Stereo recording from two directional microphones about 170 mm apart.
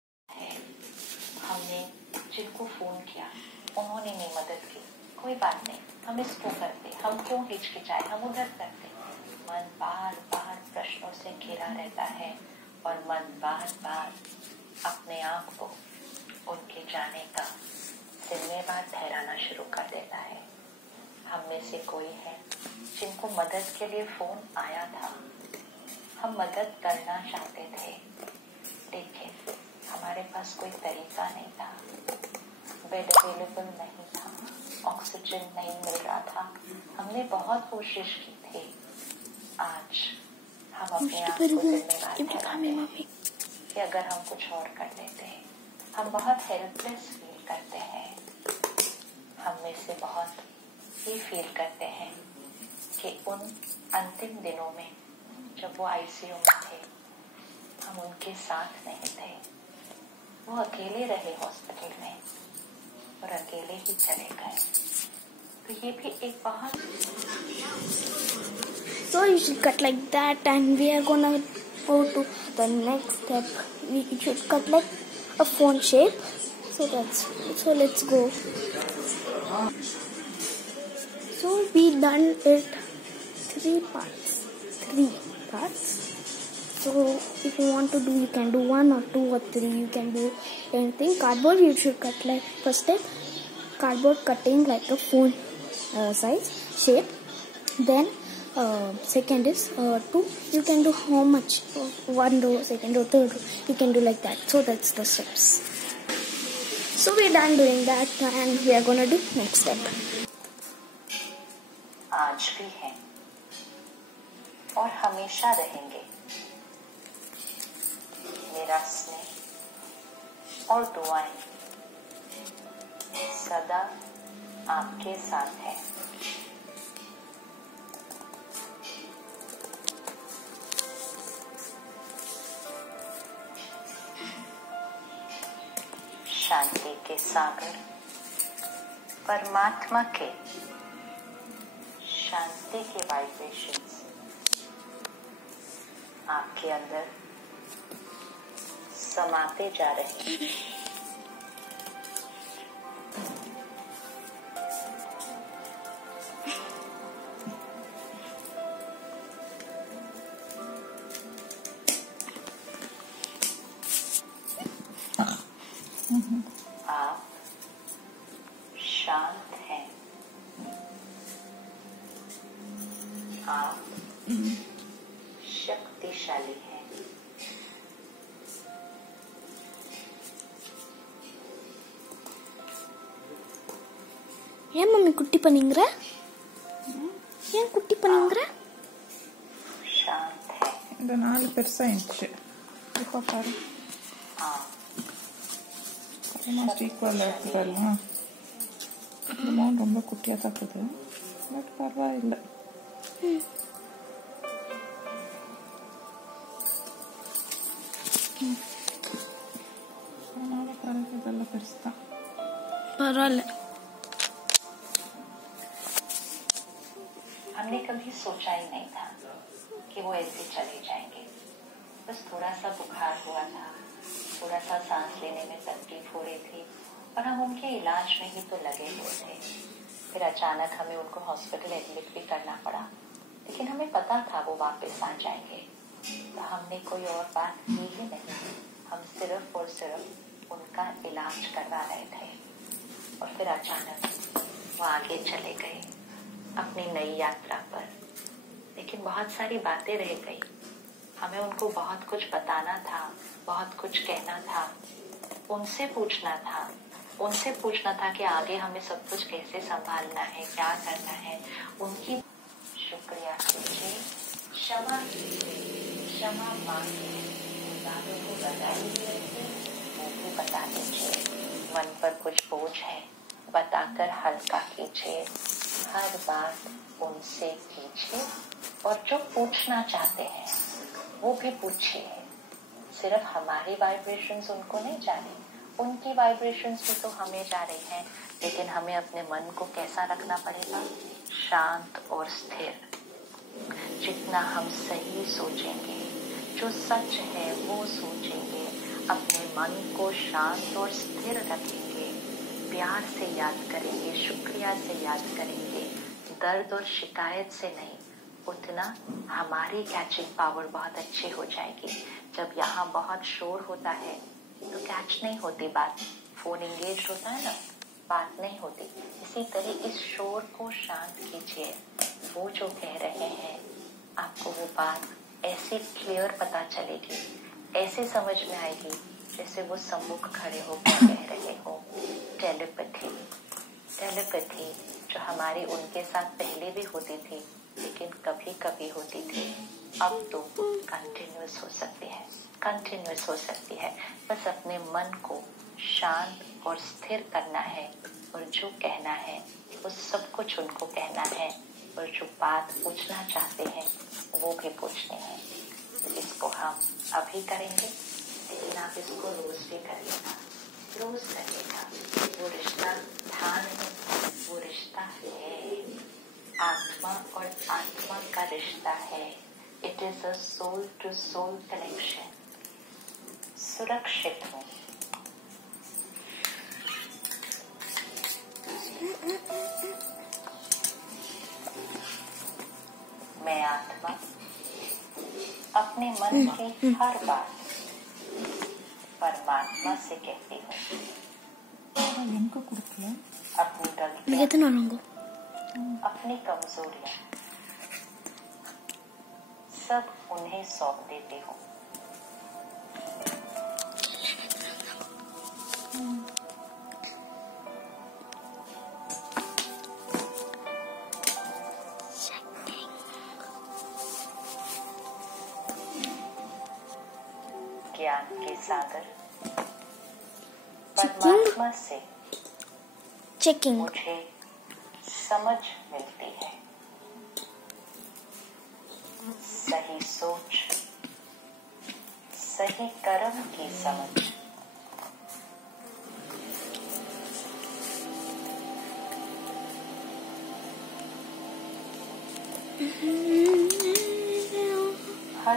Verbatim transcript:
है। हमने जिनको फोन किया उन्होंने नहीं मदद की, कोई बात नहीं, हम इसको करते, हम क्यों हिचकिचाए, हम उधर करते। मन बार बार प्रश्नों से घिरा रहता है और मन बार बार अपने आप को उनके जाने का जिम्मेदार ठहराना शुरू कर देता है। हम में से कोई है जिनको मदद के लिए फोन आया था, हम मदद करना चाहते थे, लेकिन हमारे पास कोई तरीका नहीं था, बेड अवेलेबल नहीं था, ऑक्सीजन नहीं मिल रहा था, हमने बहुत कोशिश की थी। आज हम अपने आप को जिम्मेदार ठहराते हैं कि अगर हम कुछ और कर लेते हैं, हम बहुत हेल्पलेस फील करते हैं। हम में से बहुत ही फील करते हैं कि उन अंतिम दिनों में जब वो आईसीयू में थे, हम उनके साथ नहीं थे, वो अकेले रहे हॉस्पिटल में और अकेले ही चले गए। तो ये भी एक बहुत So you should cut like that, and we are gonna go to the next step. We should cut like a phone shape. So that's so let's go. So we done it three parts. Three parts. So if you want to do, you can do one or two or three. You can do anything. Cardboard you should cut like first step. Cardboard cutting like a phone uh, size shape. Then uh, second is uh, two. You can do how much? One row, second row, third row. You can do like that. So that's the steps. So we're done doing that, and we are gonna do next step. आज भी हैं और हमेशा रहेंगे मेरा स्नेह और दुआएं सदा आपके साथ है। शांति के सागर परमात्मा के शांति के वाइब्रेशंस आपके अंदर समाते जा रहे हैं। आप शांत हैं, आप शक्तिशाली हैं, ஏன் மம்மி குட்டி பண்ணீங்கற ஏன் குட்டி பண்ணீங்கற शांत है இந்த நாலு பெருசா இருந்துச்சு இப்ப பாரு almost equal இருக்கு பாருங்க இந்த மவுண்ட் ரொம்ப குட்டியா தாக்குது பட் பரவாயில்லை ஆனாலும் பாருங்க இதெல்லாம் பெருசா பரவாயில்லை। हमने कभी सोचा ही नहीं था कि वो ऐसे चले जाएंगे। बस थोड़ा सा बुखार हुआ था, थोड़ा सा सांस लेने में तकलीफ हो रही थी और हम उनके इलाज में ही तो लगे हुए थे। फिर अचानक हमें उनको हॉस्पिटल एडमिट भी करना पड़ा। लेकिन हमें पता था वो वापस आ जाएंगे, तो हमने कोई और बात की ही नहीं। हम सिर्फ और सिर्फ उनका इलाज करवा रहे थे और फिर अचानक वो आगे चले गए अपनी नई यात्रा पर। लेकिन बहुत सारी बातें रह गई। हमें उनको बहुत कुछ बताना था, बहुत कुछ कहना था, उनसे पूछना था उनसे पूछना था कि आगे हमें सब कुछ कैसे संभालना है, क्या करना है। उनकी शुक्रिया कीजिए, क्षमा क्षमा मांगिए, दादों को बताइए, वो भी बता दीजिए। मन पर कुछ बोझ है, बताकर हल्का कीजिए। हर बात उनसे कीजिए और जो पूछना चाहते हैं वो भी पूछिए। सिर्फ हमारी वाइब्रेशंस उनको नहीं जा रही, उनकी वाइब्रेशंस भी तो हमें जा रही हैं। लेकिन हमें अपने मन को कैसा रखना पड़ेगा? शांत और स्थिर। जितना हम सही सोचेंगे, जो सच है वो सोचेंगे, अपने मन को शांत और स्थिर रखेंगे, प्यार से याद करेंगे, शुक्रिया से याद करेंगे, दर्द और शिकायत से नहीं, उतना हमारी कैचिंग पावर बहुत अच्छी हो जाएगी। जब यहाँ बहुत शोर होता है तो कैच नहीं होती बात, फोन एंगेज होता है ना, बात नहीं होती। इसी तरह इस शोर को शांत कीजिए। वो जो कह रहे हैं आपको वो बात ऐसे क्लियर पता चलेगी, ऐसे समझ में आएगी जैसे वो सम्मुख खड़े होकर कह रहे हो। टेलीपैथी टेलीपैथी जो हमारी उनके साथ पहले भी होती थी, लेकिन कभी कभी होती थी, अब तो कंटिन्यूअस हो सकती है कंटिन्यूअस हो सकती है। बस अपने मन को शांत और स्थिर करना है और जो कहना है वो सब कुछ उनको कहना है और जो बात पूछना चाहते हैं वो भी पूछने हैं। तो इसको हम अभी करेंगे, लेकिन आप इसको रोज भी करिएगा, रोज करिएगा। वो रिश्ता था नहीं, वो रिश्ता है, आत्मा और आत्मा का रिश्ता है। It is a soul to soul connection. सुरक्षित हो, मैं आत्मा अपने मन की हर बात परमात्मा से कहती हूँ। अपनी गलतियाँ, अपनी कमजोरियाँ सब उन्हें सौंप देती हूँ। ज्ञान के सागर परमात्मा से चेकिंग मुझे समझ मिलती है। सही सोच, सही कर्म की समझ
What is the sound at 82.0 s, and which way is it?
Speech, 20° right (ahead or behind).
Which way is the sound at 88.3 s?
20° right (ahead or behind).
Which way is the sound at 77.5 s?
35° right (ahead or behind).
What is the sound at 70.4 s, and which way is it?
A woman's voice, 10° right (ahead or behind).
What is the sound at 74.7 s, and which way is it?
A woman's voice, 10° right (ahead or behind).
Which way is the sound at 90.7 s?
20° right (ahead or behind).